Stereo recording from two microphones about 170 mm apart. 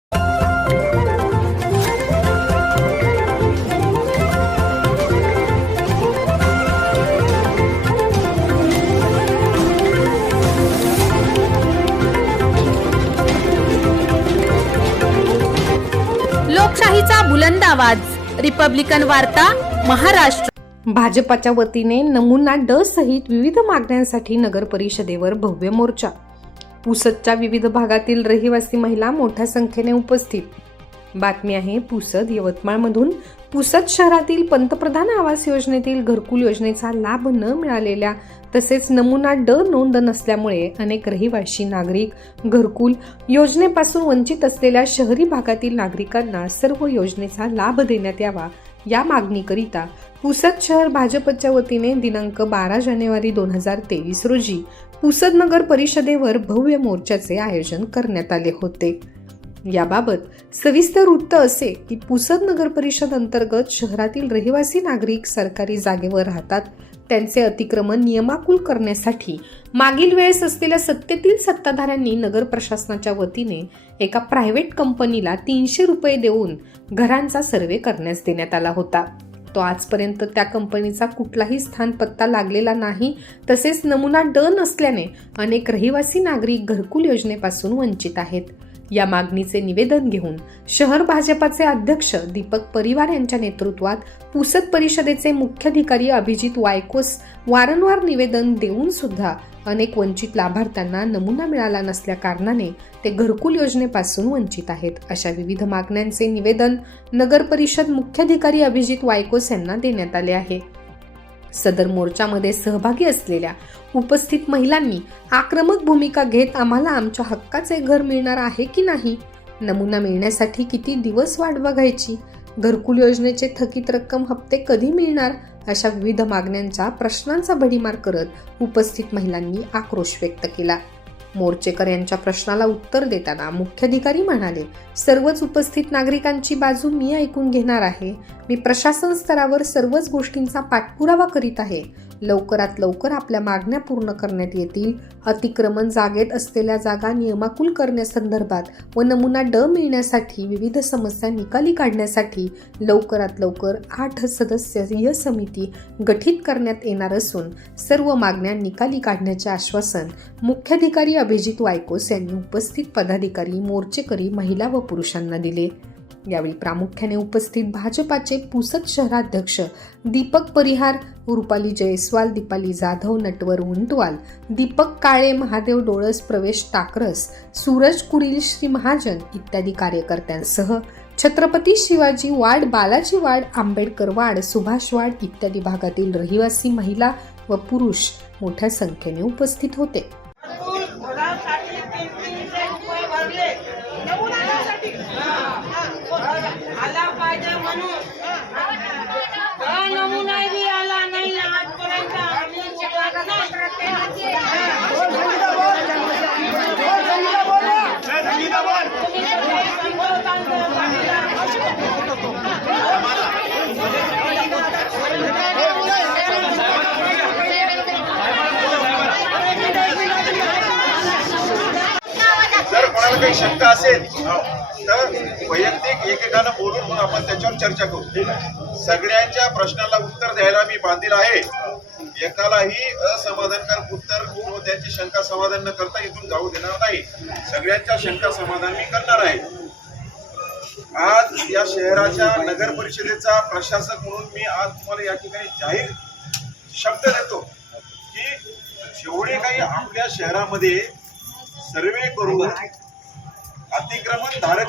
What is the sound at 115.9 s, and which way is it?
A woman's voice, 15° left (ahead or behind).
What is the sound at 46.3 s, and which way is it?
A woman's voice, 10° left (ahead or behind).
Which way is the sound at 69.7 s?
10° left (ahead or behind).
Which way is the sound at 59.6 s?
10° left (ahead or behind).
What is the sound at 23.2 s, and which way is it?
Speech, 10° left (ahead or behind).